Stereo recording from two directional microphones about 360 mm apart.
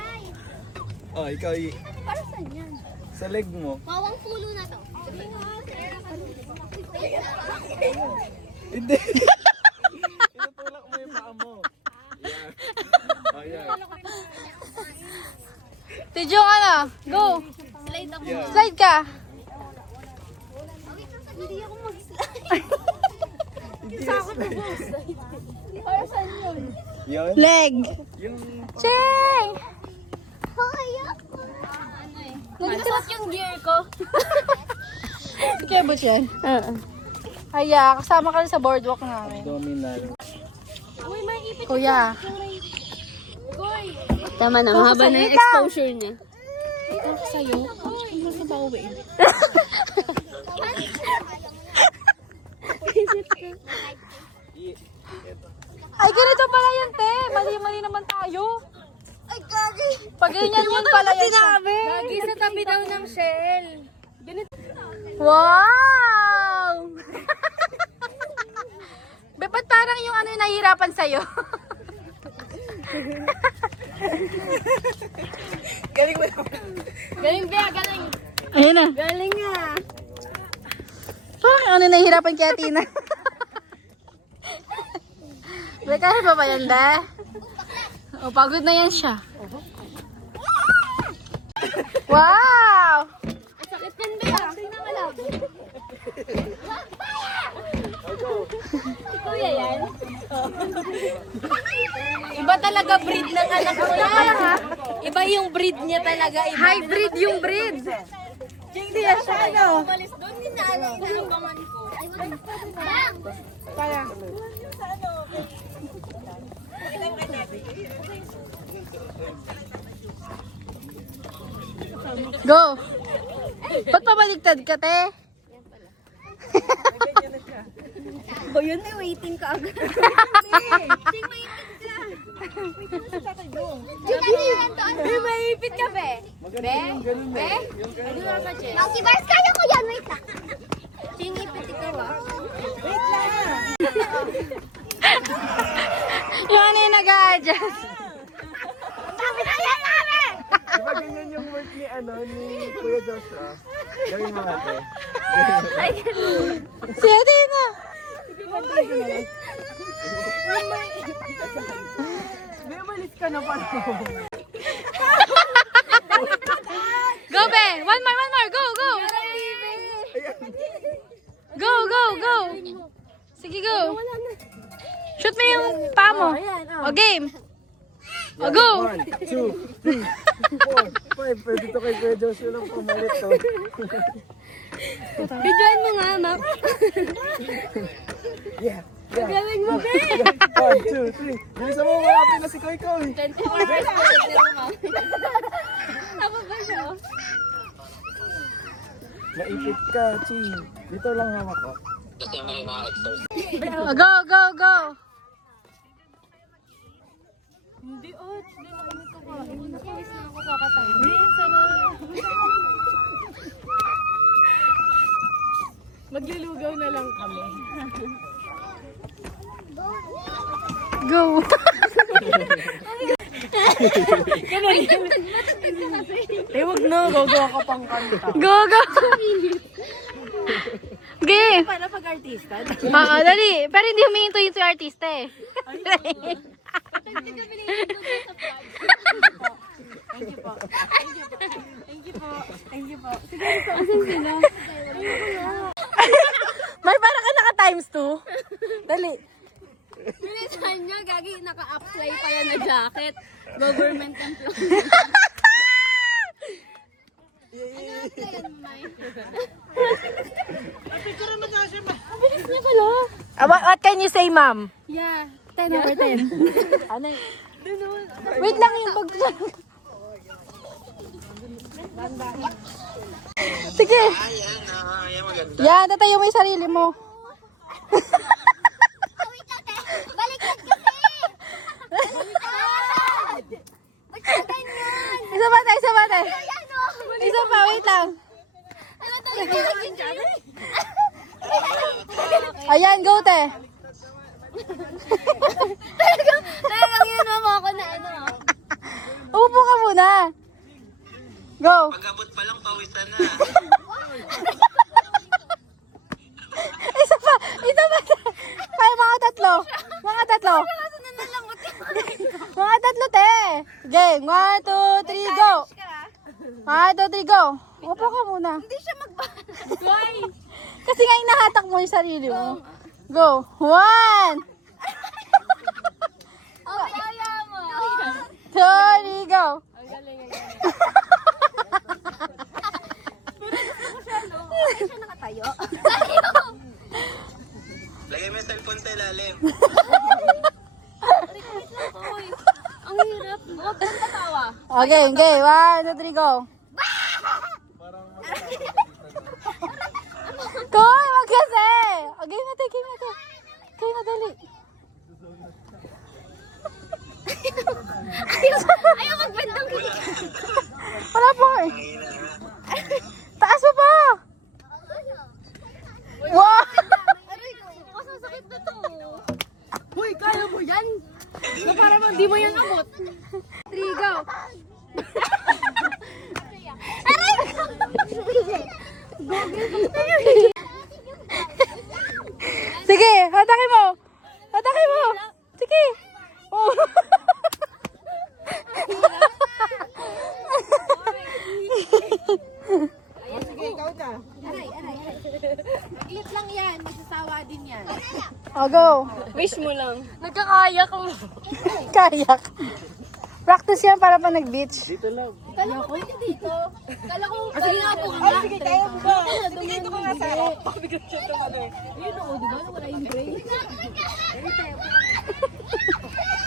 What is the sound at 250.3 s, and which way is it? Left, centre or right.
Speech, left.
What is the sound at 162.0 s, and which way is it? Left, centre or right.
Baby cry, centre.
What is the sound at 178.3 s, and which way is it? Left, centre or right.
A woman's voice, centre.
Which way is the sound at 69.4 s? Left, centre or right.
Centre.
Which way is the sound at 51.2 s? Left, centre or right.
Centre.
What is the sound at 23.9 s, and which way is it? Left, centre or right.
A woman's voice, centre.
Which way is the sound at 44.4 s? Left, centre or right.
Centre.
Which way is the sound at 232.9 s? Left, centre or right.
Centre.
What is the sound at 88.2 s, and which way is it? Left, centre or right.
A woman's voice, centre.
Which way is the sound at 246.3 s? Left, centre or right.
Centre.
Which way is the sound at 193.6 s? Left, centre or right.
Right.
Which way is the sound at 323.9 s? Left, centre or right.
Centre.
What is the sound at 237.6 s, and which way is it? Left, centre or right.
A woman's voice, centre.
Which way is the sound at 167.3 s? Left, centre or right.
Centre.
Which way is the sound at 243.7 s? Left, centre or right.
Left.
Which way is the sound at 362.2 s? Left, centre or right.
Right.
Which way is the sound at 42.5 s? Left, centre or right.
Centre.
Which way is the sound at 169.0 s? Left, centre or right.
Right.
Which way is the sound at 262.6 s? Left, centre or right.
Centre.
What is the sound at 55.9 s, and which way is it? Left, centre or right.
Speech, centre.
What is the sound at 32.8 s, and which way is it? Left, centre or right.
A woman's voice, centre.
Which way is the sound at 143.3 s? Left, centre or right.
Right.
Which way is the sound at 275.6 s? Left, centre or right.
Centre.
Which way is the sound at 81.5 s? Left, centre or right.
Centre.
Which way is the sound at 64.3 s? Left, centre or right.
Centre.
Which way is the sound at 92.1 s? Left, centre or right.
Centre.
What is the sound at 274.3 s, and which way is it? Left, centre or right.
Speech, right.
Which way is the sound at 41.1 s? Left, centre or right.
Right.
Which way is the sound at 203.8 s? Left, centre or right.
Centre.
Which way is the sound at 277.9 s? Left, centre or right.
Centre.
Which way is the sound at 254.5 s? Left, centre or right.
Centre.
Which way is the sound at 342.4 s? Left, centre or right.
Centre.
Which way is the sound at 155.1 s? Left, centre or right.
Centre.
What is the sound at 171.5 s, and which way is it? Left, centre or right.
A woman's voice, centre.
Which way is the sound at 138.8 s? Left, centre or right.
Left.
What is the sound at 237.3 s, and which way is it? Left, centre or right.
Speech, left.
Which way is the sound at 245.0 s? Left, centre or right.
Centre.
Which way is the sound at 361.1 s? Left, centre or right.
Centre.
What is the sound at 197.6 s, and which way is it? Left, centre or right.
Dog, left.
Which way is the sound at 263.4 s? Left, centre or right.
Centre.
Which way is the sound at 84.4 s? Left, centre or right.
Centre.